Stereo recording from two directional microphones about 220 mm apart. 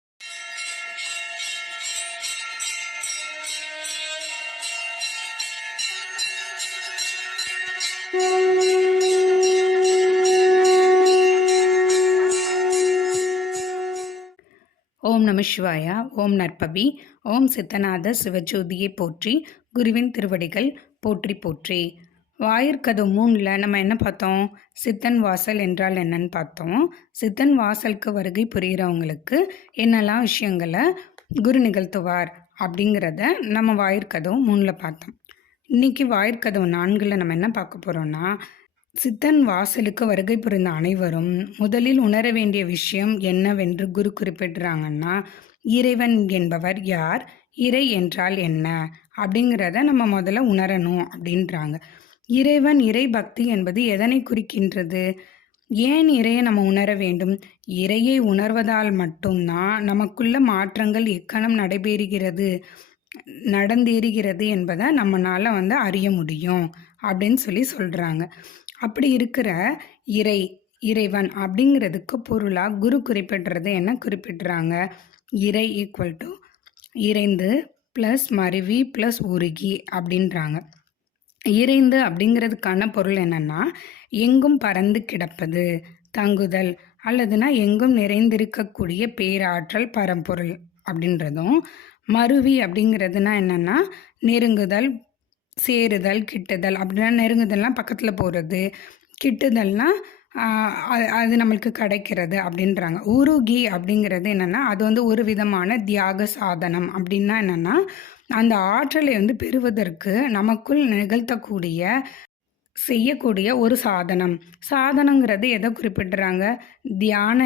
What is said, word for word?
ஓம் நம சிவாயா. ஓம் நற்பவி. ஓம் சித்தநாத சிவஜோதியை போற்றி. குருவின் திருவடிகள் போற்றி போற்றி. வாயிற்கது மூணில் நம்ம என்ன பார்த்தோம்? சித்தன் வாசல் என்றால் என்னன்னு பார்த்தோம். சித்தன் வாசலுக்கு வருகை புரிகிறவங்களுக்கு என்னெல்லாம் விஷயங்களை குரு நிகழ்த்துவார் அப்படிங்கிறத நம்ம வாயிற்கதவு மூணில் பார்த்தோம். இன்றைக்கி வாயிற்கதவு நான்கில் நம்ம என்ன பார்க்க போகிறோம்னா, சித்தன் வாசலுக்கு வருகை புரிந்த அனைவரும் முதலில் உணர வேண்டிய விஷயம் என்னவென்று குரு குறிப்பிடுறாங்கன்னா, இறைவன் என்பவர் யார், இறை என்றால் என்ன அப்படிங்கிறத நம்ம முதல்ல உணரணும் அப்படின்றாங்க. இறைவன், இறை பக்தி என்பது எதனை குறிக்கின்றது? ஏன் இறையை நம்ம உணர வேண்டும்? இறையை உணர்வதால் மட்டும்தான் நமக்குள்ள மாற்றங்கள் எக்கணம் நடைபெறுகிறது நடந்தேறுகிறது என்பதை நம்மளால் வந்து அறிய முடியும் அப்படின்னு சொல்லி சொல்கிறாங்க. அப்படி இருக்கிற இறை இறைவன் அப்படிங்கிறதுக்கு பொருளாக குரு குறிப்பிடுறது என்ன குறிப்பிடுறாங்க? இறை ஈக்குவல் டு இறைந்து ப்ளஸ் மருவி ப்ளஸ் உருகி அப்படின்றாங்க. இறைந்து அப்படிங்கிறதுக்கான பொருள் என்னென்னா, எங்கும் பறந்து கிடப்பது, தங்குதல், அல்லதுனா எங்கும் நிறைந்திருக்கக்கூடிய பேராற்றல் பரம்பொருள் அப்படின்றதும். மருவி அப்படிங்கிறதுனா என்னென்னா, நெருங்குதல், சேருதல், கிட்டுதல். அப்படின்னா நெருங்குதல்னால் பக்கத்தில் போகிறது, கிட்டுதல்னால் அது நம்மளுக்கு கிடைக்கிறது அப்படின்றாங்க. உருகி அப்படிங்கிறது என்னென்னா, அது வந்து ஒரு விதமான தியாக சாதனம். அப்படின்னா என்னென்னா, அந்த ஆற்றலை வந்து பெறுவதற்கு நமக்குள் நிகழ்த்தக்கூடிய செய்யக்கூடிய ஒரு சாதனம். சாதனங்கிறது எதை குறிப்பிடுறாங்க? தியான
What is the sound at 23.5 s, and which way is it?
Speech, 40° left (ahead or behind).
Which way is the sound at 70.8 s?
45° left (ahead or behind).